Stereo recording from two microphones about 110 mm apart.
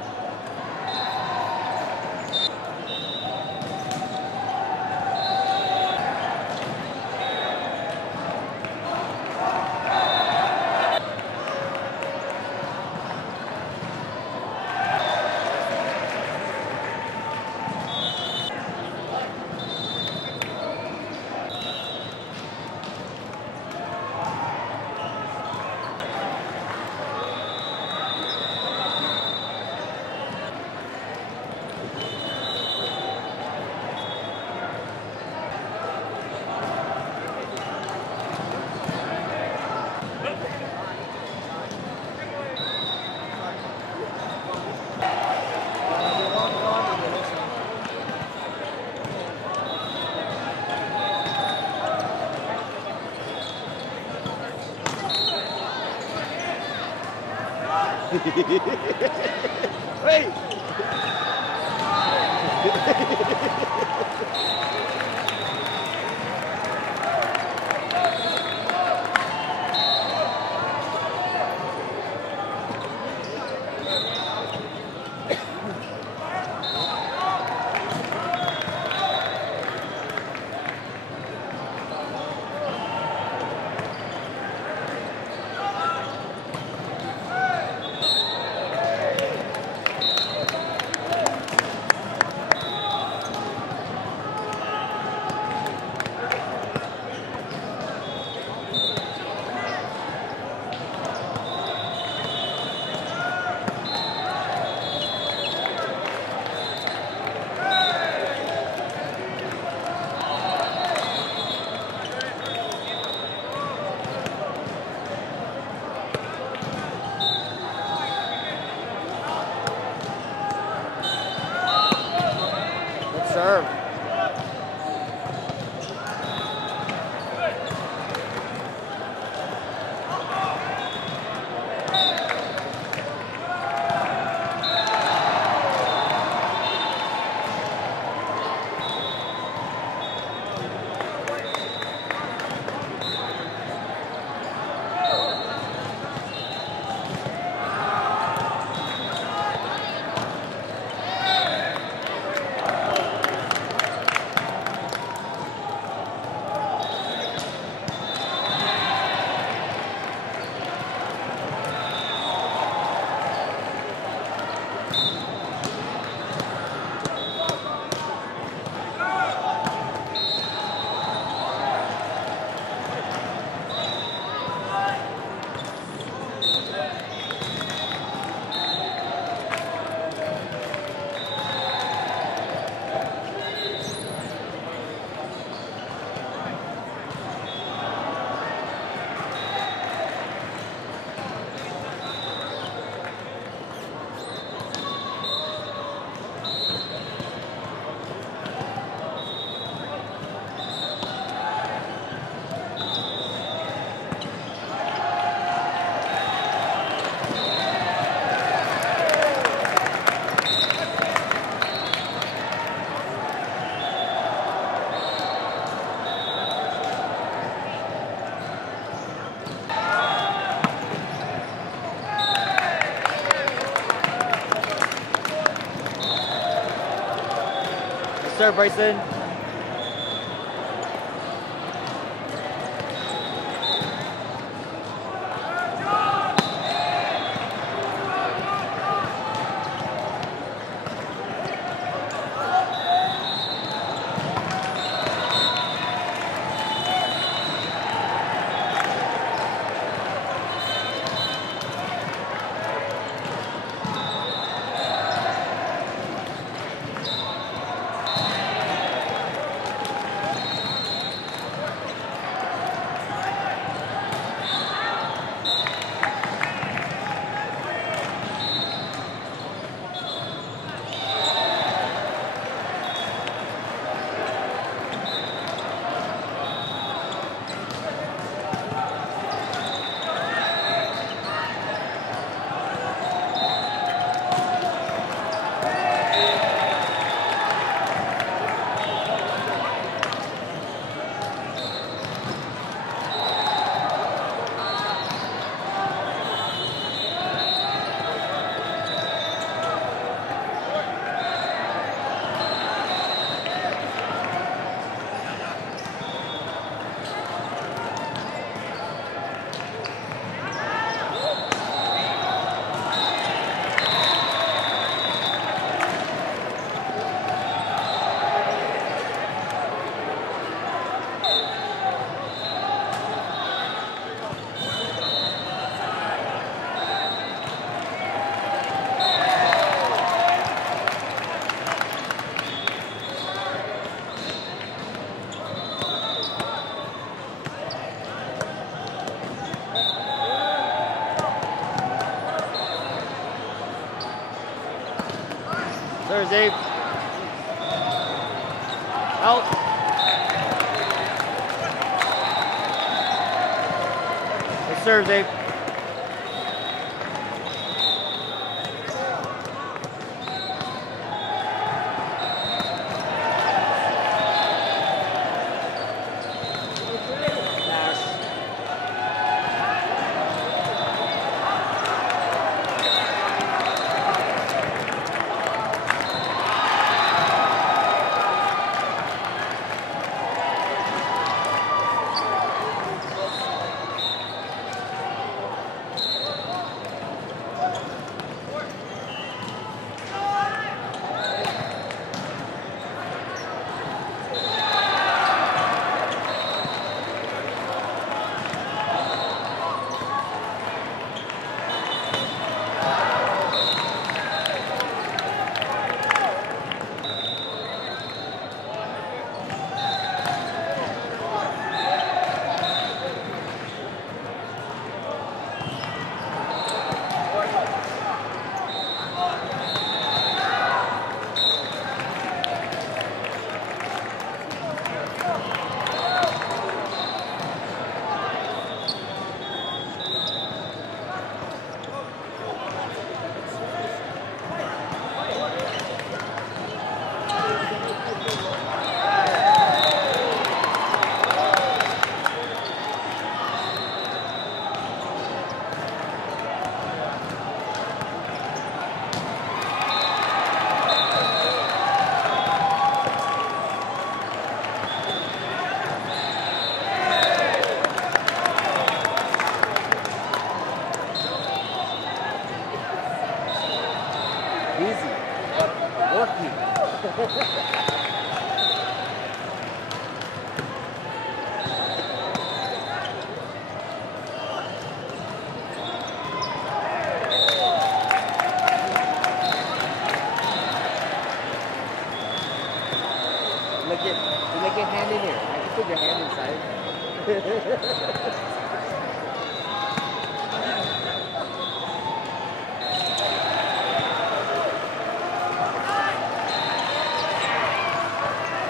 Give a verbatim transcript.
Hey! Serve. Serve, Bryson. There's Dave. Out. Good serve, Dave. Look at, you make a hand in here. I can put your hand inside.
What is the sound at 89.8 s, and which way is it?
Basketball bounce, 40° right (ahead or behind).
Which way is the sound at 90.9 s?
55° left (ahead or behind).